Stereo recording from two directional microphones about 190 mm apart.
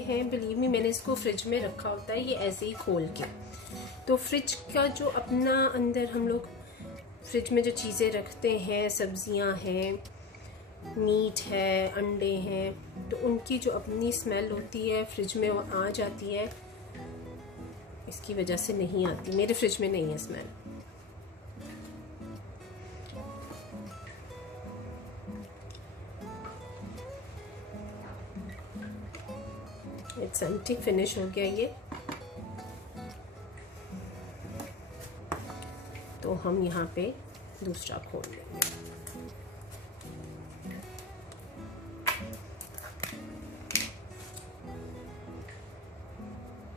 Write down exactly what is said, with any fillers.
है, believe me मैंने इसको फ्रिज में रखा होता है ये ऐसे ही खोल के। तो फ्रिज का जो अपना अंदर हम लोग फ्रिज में जो चीज़ें रखते हैं, सब्जियां हैं, मीट है, अंडे हैं, तो उनकी जो अपनी स्मेल होती है फ्रिज में वो आ जाती है, इसकी वजह से नहीं आती। मेरे फ्रिज में नहीं है स्मेल। इट्स एम्प्टी, फिनिश हो गया ये। तो हम यहाँ पे दूसरा खोल लेंगे।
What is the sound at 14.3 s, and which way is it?
A woman's voice, 60° left (ahead or behind).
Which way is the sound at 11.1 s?
60° left (ahead or behind).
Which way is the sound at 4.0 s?
60° left (ahead or behind).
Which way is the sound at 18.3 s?
60° left (ahead or behind).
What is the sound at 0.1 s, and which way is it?
A woman's voice, 60° left (ahead or behind).